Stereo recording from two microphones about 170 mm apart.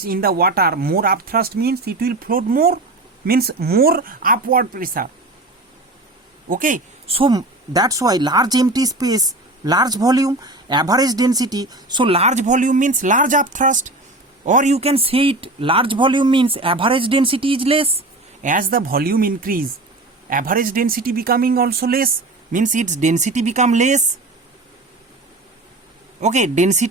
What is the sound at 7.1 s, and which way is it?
Speech, 30° right (ahead or behind).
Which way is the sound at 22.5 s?
50° right (ahead or behind).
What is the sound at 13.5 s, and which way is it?
Speech, 50° right (ahead or behind).